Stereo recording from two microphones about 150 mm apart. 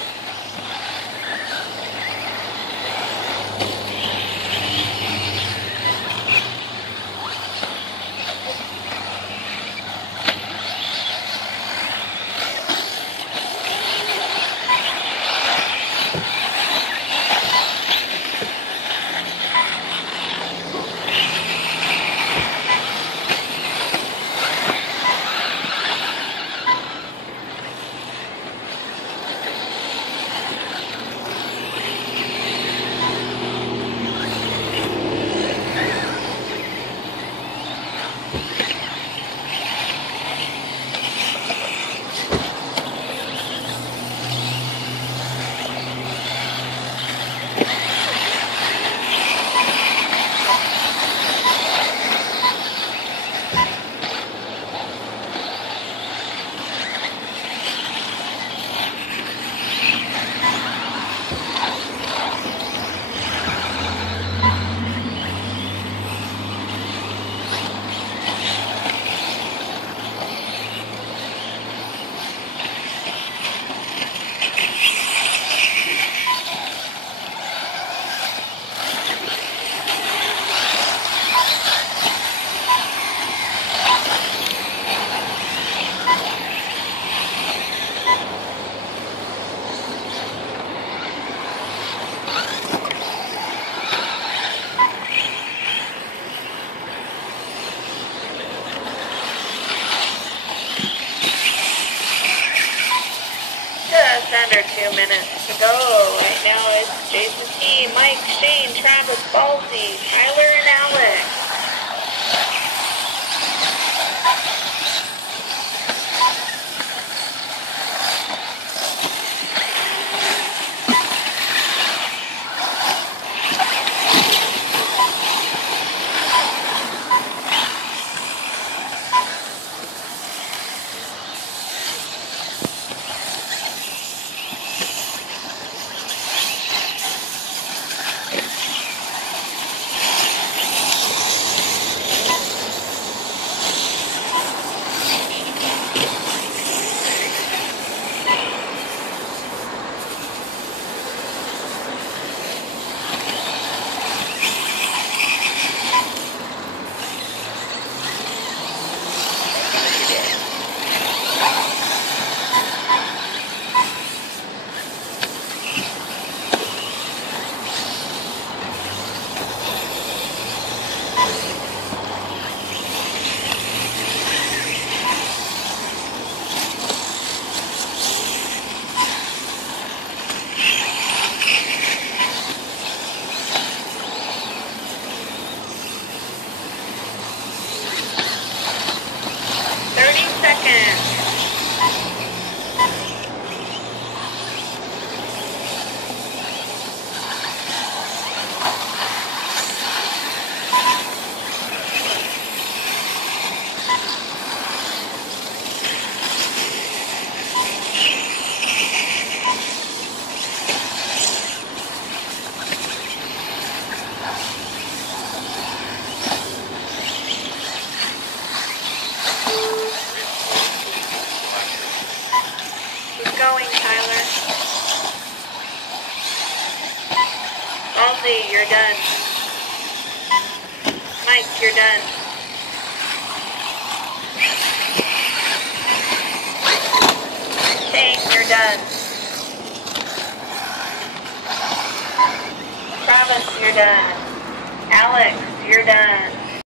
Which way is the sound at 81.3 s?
30° left (ahead or behind).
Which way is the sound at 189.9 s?
60° left (ahead or behind).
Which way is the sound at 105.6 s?
35° left (ahead or behind).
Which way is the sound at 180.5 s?
65° left (ahead or behind).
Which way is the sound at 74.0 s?
65° left (ahead or behind).